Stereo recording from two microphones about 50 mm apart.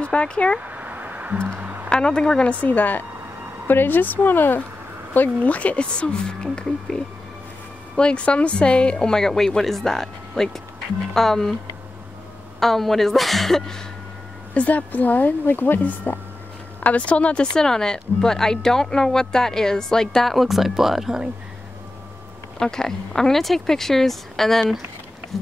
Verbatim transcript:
back here? I don't think we're gonna see that. But I just wanna, like, look at, it's so freaking creepy. Like, some say, oh my god, wait, what is that? Like, um, um, what is that? Is that blood? Like, what is that? I was told not to sit on it, but I don't know what that is. Like, that looks like blood, honey. Okay, I'm gonna take pictures, and then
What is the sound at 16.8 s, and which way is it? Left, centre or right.
Speech, left.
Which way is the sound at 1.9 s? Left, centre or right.
Centre.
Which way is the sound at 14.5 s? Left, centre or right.
Left.